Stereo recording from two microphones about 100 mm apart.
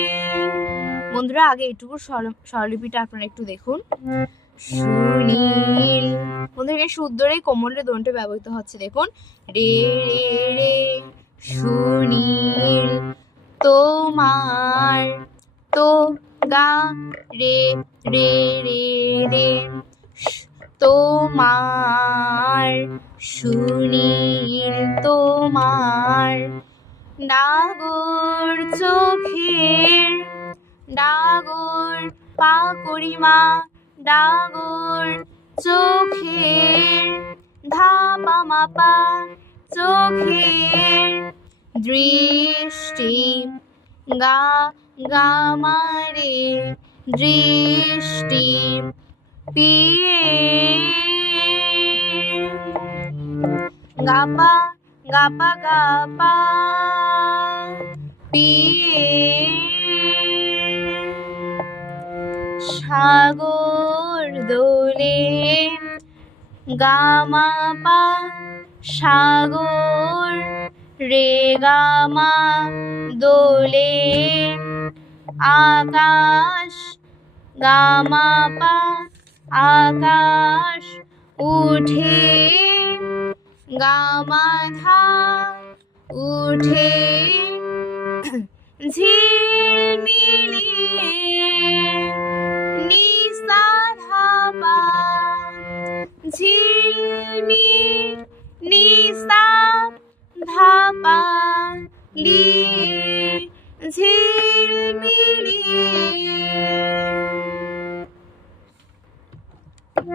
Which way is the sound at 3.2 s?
40° left (ahead or behind).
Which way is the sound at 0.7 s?
25° left (ahead or behind).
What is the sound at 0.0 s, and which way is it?
Music, 20° left (ahead or behind).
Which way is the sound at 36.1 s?
35° left (ahead or behind).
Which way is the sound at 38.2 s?
25° left (ahead or behind).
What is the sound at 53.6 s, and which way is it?
Music, 30° left (ahead or behind).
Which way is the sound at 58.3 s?
30° left (ahead or behind).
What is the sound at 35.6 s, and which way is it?
Child singing, 35° left (ahead or behind).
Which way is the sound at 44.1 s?
40° left (ahead or behind).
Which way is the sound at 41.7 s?
40° left (ahead or behind).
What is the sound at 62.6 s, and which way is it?
Music, 5° left (ahead or behind).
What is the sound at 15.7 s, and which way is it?
A child's voice, 30° left (ahead or behind).